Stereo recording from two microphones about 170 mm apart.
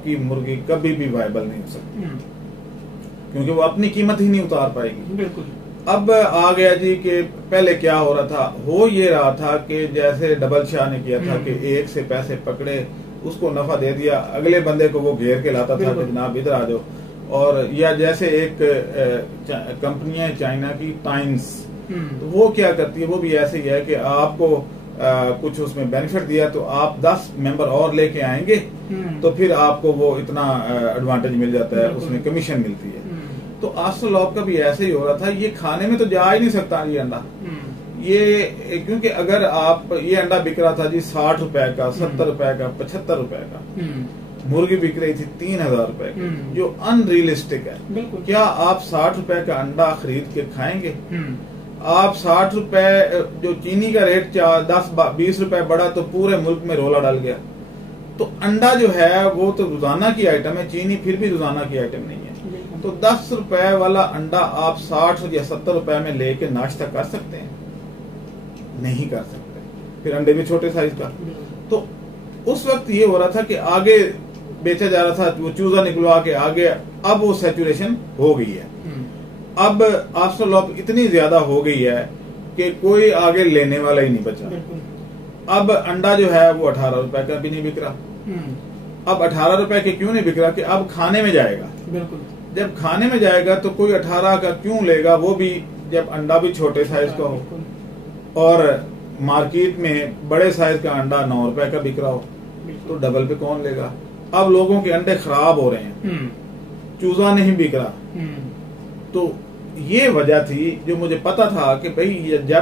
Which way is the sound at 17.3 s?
20° left (ahead or behind).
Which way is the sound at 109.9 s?
15° left (ahead or behind).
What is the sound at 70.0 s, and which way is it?
A man's voice, 20° left (ahead or behind).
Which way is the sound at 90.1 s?
20° left (ahead or behind).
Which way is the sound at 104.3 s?
20° left (ahead or behind).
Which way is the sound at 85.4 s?
20° left (ahead or behind).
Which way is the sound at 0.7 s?
20° left (ahead or behind).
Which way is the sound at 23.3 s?
15° left (ahead or behind).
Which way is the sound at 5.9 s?
15° left (ahead or behind).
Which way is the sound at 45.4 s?
20° left (ahead or behind).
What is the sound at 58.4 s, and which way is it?
Speech, 20° left (ahead or behind).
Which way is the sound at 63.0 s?
20° left (ahead or behind).